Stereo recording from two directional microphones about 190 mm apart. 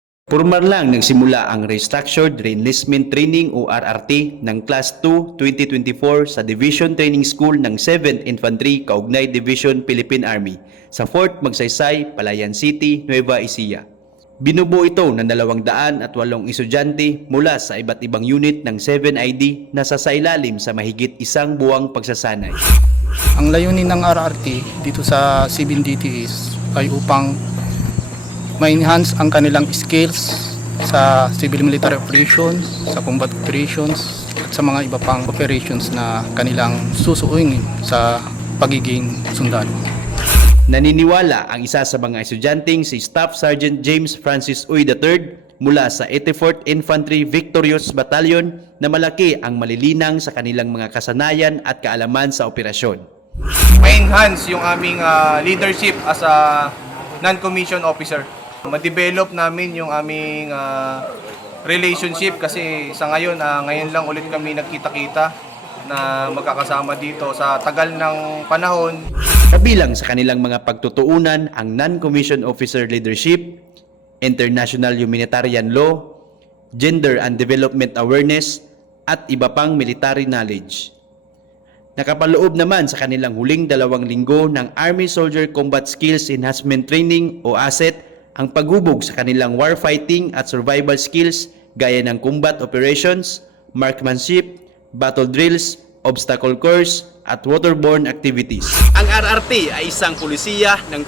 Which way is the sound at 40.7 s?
55° right (ahead or behind).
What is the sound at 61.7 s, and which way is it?
Speech, centre (ahead or behind).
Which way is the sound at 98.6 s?
Centre (ahead or behind).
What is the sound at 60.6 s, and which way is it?
Clip-clop, centre (ahead or behind).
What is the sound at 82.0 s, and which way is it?
A man's voice, 55° right (ahead or behind).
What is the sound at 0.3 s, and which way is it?
A man's voice, 55° right (ahead or behind).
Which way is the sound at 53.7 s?
Centre (ahead or behind).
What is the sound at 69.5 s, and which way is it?
A man's voice, 55° right (ahead or behind).